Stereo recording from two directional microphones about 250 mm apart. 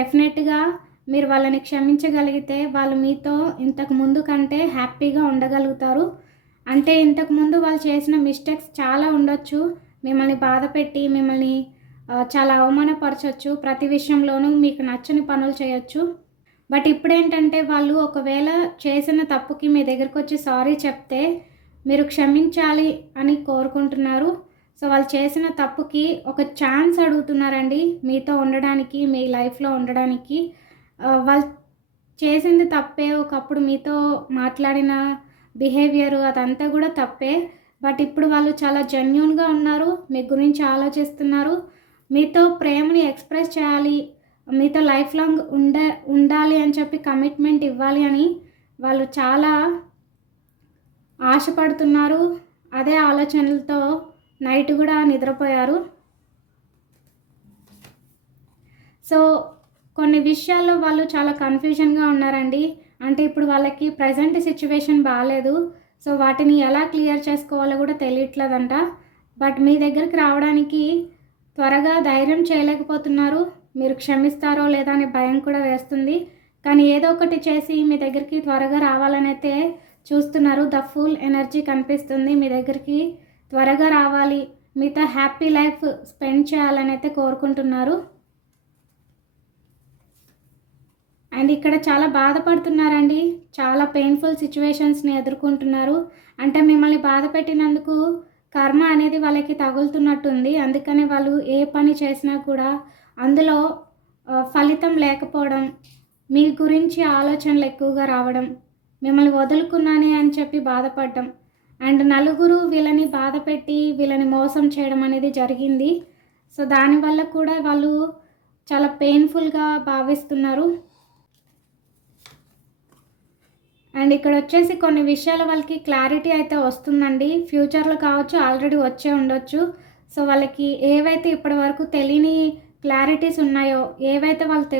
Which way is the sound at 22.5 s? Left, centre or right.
Right.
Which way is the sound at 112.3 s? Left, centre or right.
Right.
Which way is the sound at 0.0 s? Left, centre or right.
Right.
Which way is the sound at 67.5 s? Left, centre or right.
Right.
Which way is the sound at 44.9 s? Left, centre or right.
Right.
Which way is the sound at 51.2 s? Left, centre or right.
Right.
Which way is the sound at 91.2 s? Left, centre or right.
Right.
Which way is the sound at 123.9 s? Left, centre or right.
Right.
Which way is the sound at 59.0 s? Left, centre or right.
Right.